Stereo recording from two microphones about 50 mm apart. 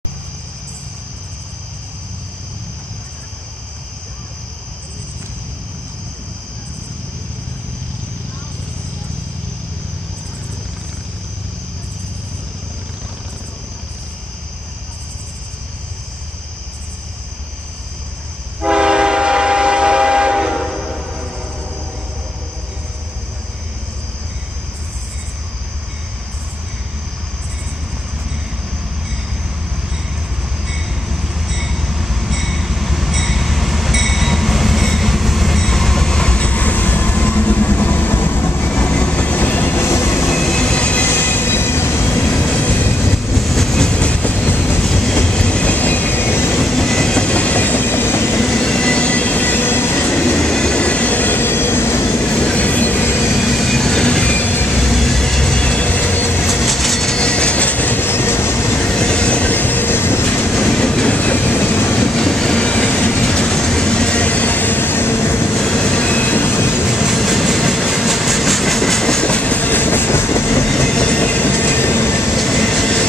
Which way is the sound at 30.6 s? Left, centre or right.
Centre.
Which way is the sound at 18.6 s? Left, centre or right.
Centre.